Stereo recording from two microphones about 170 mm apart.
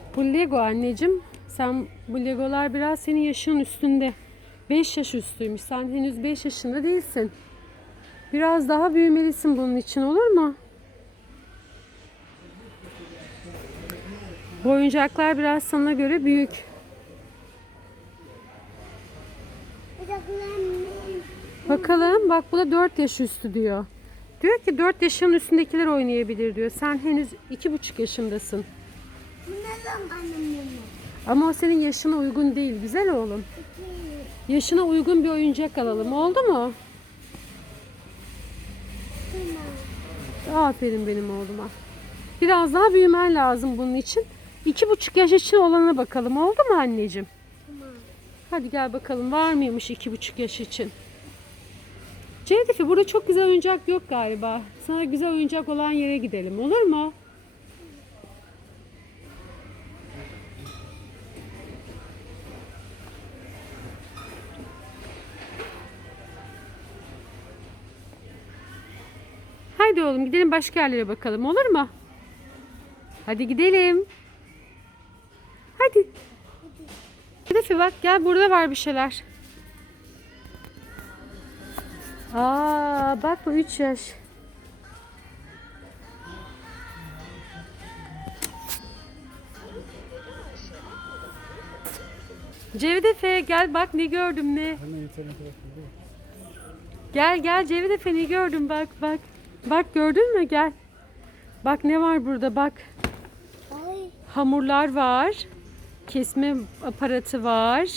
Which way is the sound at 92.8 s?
Centre (ahead or behind).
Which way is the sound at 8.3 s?
15° left (ahead or behind).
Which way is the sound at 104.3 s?
Centre (ahead or behind).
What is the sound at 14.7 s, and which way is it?
Speech, centre (ahead or behind).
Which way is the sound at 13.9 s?
20° left (ahead or behind).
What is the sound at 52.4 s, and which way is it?
Speech, 40° left (ahead or behind).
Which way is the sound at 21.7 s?
20° left (ahead or behind).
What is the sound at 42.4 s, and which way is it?
Speech, 25° left (ahead or behind).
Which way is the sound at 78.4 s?
5° left (ahead or behind).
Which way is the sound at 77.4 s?
Centre (ahead or behind).